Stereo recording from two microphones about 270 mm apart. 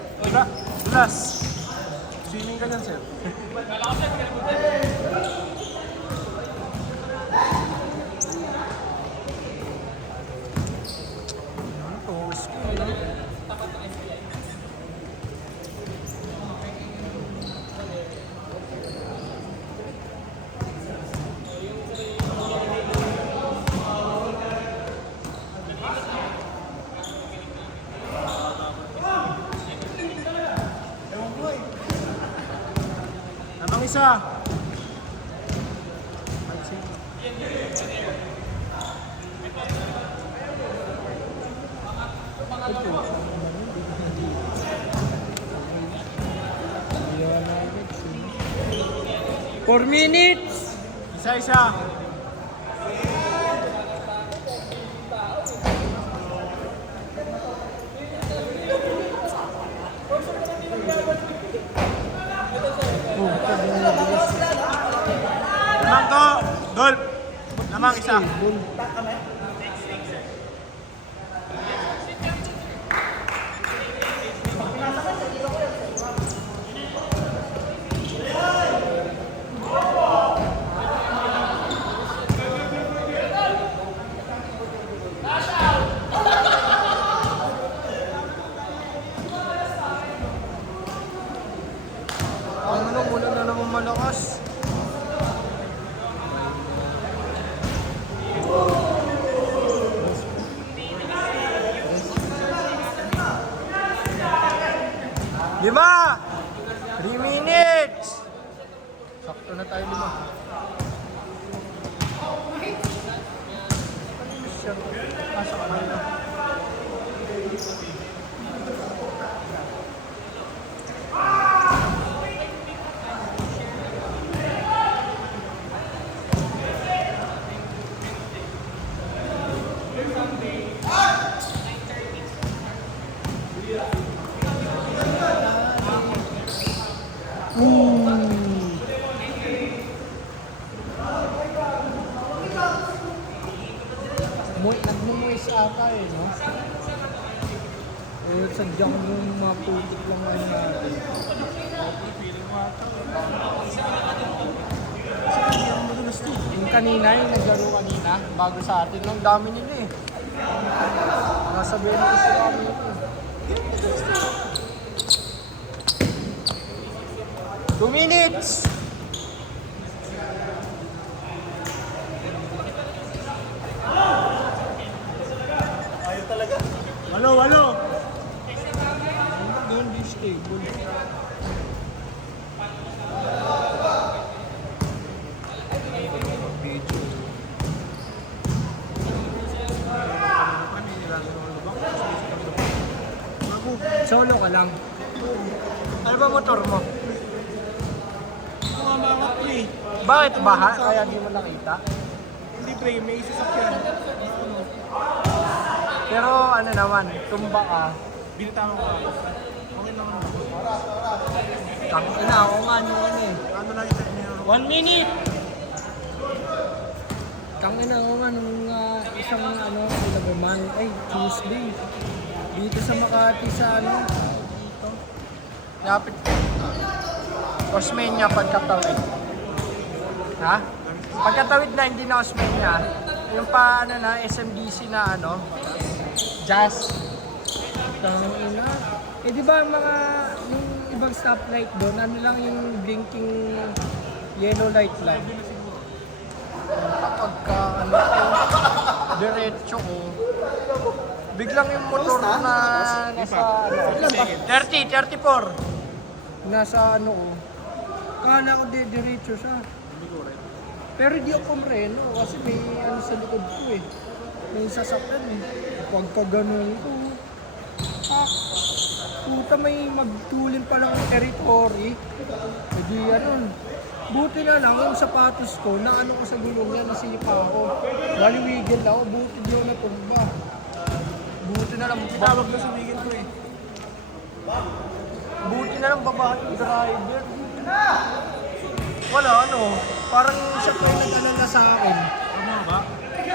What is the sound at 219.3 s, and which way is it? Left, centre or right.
Speech, left.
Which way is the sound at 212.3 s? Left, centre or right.
Centre.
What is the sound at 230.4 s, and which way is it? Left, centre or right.
Speech, centre.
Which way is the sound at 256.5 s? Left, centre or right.
Left.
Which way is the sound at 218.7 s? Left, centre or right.
Left.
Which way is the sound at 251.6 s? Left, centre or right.
Centre.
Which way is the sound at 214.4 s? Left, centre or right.
Left.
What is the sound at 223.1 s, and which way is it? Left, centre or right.
Speech, left.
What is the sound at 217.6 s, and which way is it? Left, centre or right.
Speech, left.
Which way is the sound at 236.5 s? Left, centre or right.
Centre.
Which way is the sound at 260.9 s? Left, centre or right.
Left.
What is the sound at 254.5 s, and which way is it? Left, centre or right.
Speech, centre.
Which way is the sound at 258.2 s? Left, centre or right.
Left.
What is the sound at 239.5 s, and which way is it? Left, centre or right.
Speech, left.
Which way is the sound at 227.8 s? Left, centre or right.
Centre.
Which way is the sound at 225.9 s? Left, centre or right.
Centre.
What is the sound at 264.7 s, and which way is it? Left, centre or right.
Speech, left.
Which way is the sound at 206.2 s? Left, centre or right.
Centre.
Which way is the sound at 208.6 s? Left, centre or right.
Right.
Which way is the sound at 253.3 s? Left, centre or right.
Right.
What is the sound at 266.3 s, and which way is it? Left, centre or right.
Speech, left.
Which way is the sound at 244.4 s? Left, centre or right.
Left.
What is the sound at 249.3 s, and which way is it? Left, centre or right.
Speech, centre.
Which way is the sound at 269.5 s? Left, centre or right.
Left.